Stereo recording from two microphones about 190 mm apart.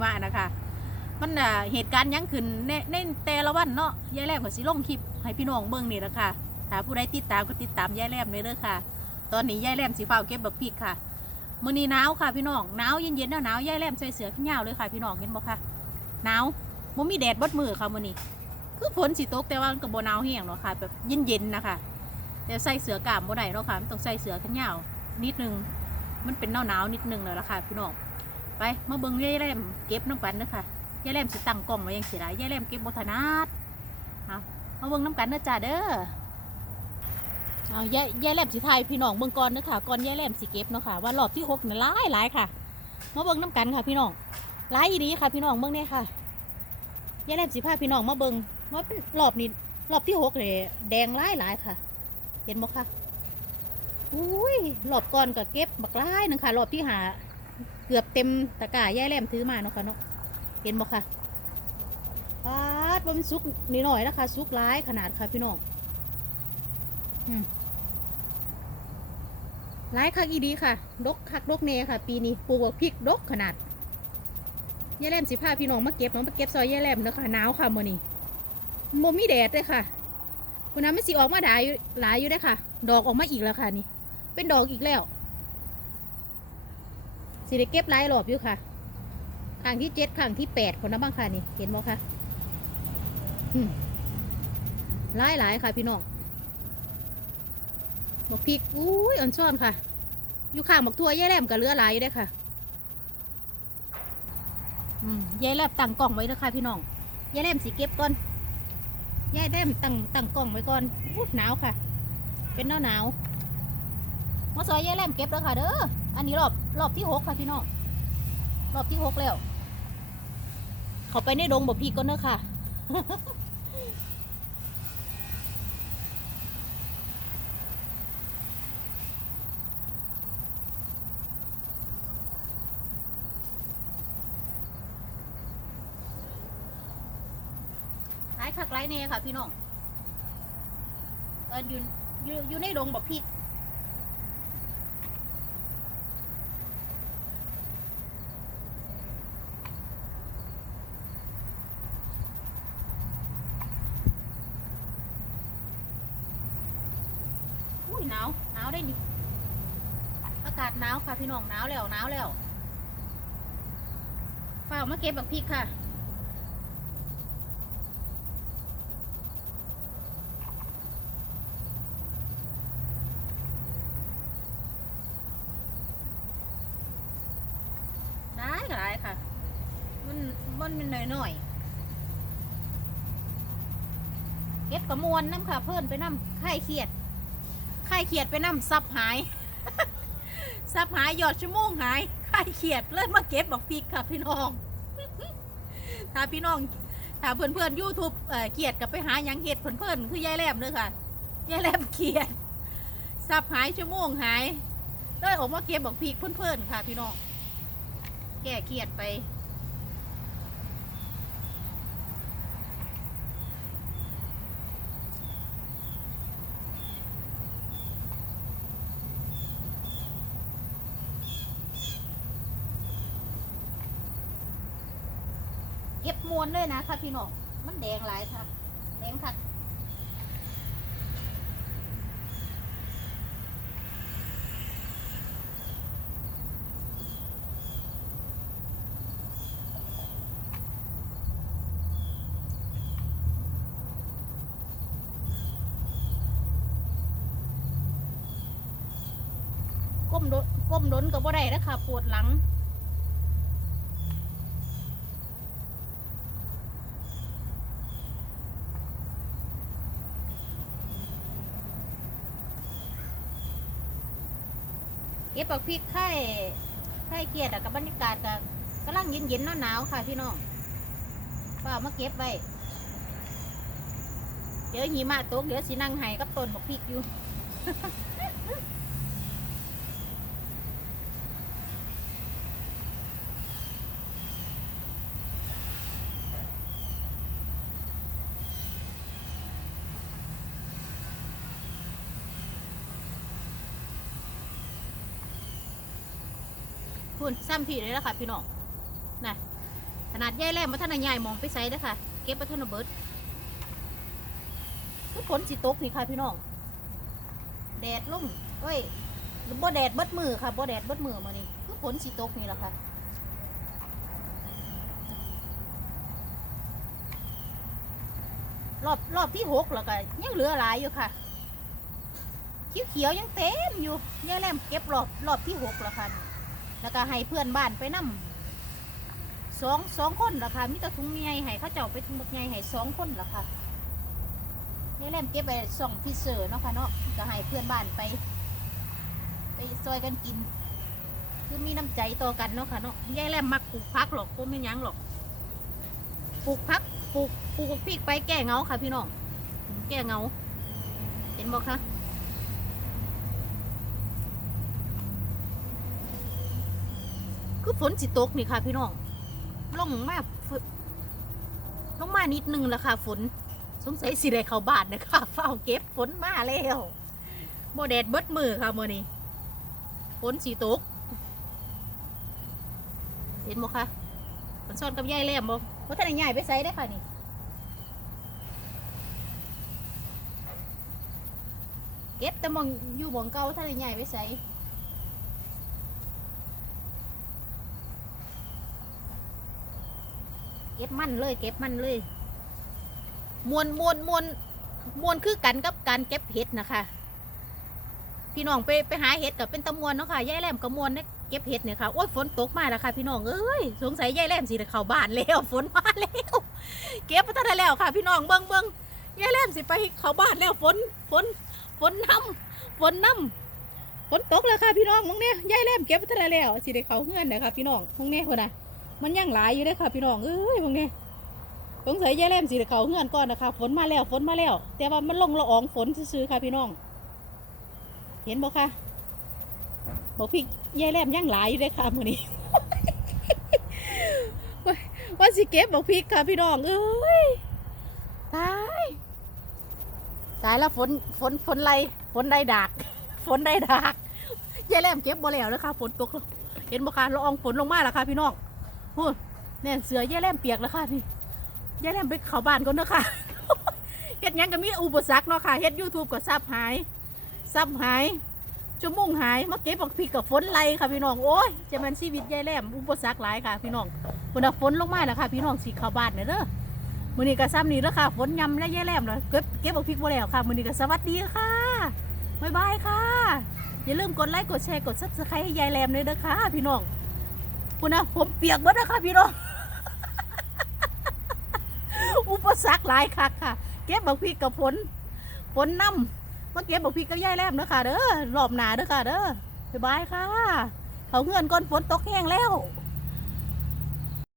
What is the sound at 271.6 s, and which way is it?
Speech, 10° right (ahead or behind).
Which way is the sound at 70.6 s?
50° left (ahead or behind).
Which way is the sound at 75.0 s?
55° left (ahead or behind).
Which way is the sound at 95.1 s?
50° left (ahead or behind).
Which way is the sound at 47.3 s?
35° left (ahead or behind).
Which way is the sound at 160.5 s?
Centre (ahead or behind).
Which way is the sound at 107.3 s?
Centre (ahead or behind).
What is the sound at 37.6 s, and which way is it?
A woman's voice, 25° left (ahead or behind).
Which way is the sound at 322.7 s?
10° right (ahead or behind).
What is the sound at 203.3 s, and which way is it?
A woman's voice, centre (ahead or behind).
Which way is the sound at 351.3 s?
Centre (ahead or behind).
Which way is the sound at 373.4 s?
Centre (ahead or behind).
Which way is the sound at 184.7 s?
5° right (ahead or behind).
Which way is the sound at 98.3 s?
55° left (ahead or behind).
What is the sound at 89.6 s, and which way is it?
Speech, 50° left (ahead or behind).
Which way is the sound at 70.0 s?
50° left (ahead or behind).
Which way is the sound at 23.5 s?
5° right (ahead or behind).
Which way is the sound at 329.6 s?
10° right (ahead or behind).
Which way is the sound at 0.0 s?
5° right (ahead or behind).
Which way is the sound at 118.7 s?
20° left (ahead or behind).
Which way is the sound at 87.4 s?
50° left (ahead or behind).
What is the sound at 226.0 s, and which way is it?
Speech, 10° right (ahead or behind).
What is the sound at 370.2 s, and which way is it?
Speech, centre (ahead or behind).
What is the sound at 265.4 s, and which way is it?
Speech, centre (ahead or behind).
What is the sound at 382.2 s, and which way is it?
A woman's voice, 10° right (ahead or behind).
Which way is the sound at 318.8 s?
10° right (ahead or behind).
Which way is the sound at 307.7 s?
15° right (ahead or behind).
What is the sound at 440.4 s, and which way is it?
Speech, 20° left (ahead or behind).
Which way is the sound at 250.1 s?
5° right (ahead or behind).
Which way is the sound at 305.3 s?
10° right (ahead or behind).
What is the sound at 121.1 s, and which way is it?
Speech, 35° left (ahead or behind).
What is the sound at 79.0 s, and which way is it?
Speech, 55° left (ahead or behind).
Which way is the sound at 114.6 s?
30° left (ahead or behind).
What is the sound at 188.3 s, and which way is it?
A woman's voice, centre (ahead or behind).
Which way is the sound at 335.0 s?
15° right (ahead or behind).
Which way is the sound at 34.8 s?
10° right (ahead or behind).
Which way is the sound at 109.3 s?
45° left (ahead or behind).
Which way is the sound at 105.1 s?
25° left (ahead or behind).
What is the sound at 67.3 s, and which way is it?
Speech, 45° left (ahead or behind).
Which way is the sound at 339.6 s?
15° right (ahead or behind).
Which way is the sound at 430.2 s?
35° left (ahead or behind).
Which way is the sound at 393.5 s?
Centre (ahead or behind).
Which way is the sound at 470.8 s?
10° left (ahead or behind).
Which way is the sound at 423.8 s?
40° left (ahead or behind).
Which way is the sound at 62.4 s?
35° left (ahead or behind).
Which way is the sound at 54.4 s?
40° left (ahead or behind).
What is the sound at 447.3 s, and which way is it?
Speech, 10° left (ahead or behind).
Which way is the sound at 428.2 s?
40° left (ahead or behind).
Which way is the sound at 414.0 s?
40° left (ahead or behind).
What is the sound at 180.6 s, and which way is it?
Speech, centre (ahead or behind).